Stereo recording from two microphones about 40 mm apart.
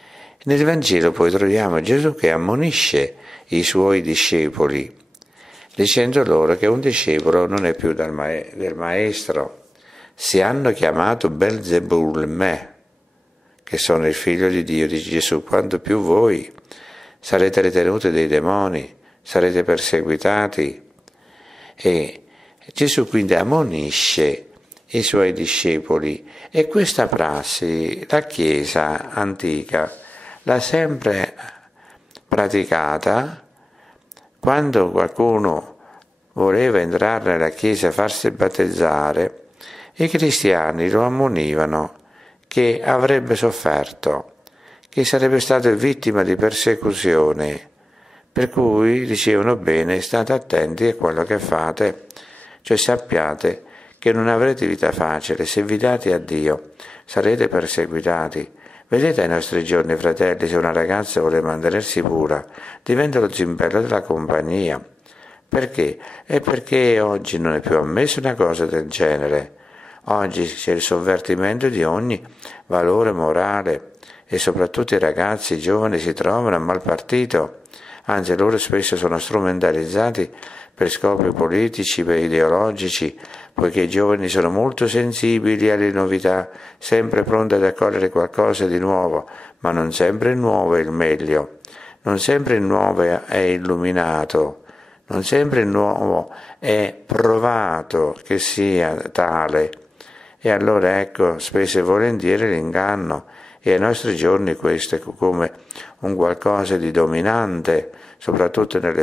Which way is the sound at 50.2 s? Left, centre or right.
Centre.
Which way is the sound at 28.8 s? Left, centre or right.
Centre.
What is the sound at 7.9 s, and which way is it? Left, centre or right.
Speech, left.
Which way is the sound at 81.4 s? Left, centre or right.
Centre.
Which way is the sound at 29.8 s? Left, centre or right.
Left.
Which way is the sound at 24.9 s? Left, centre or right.
Centre.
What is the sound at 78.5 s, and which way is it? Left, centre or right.
Speech, left.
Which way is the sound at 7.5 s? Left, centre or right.
Centre.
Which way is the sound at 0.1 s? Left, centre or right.
Centre.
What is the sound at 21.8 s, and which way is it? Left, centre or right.
Speech, centre.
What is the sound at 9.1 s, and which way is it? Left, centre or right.
Speech, centre.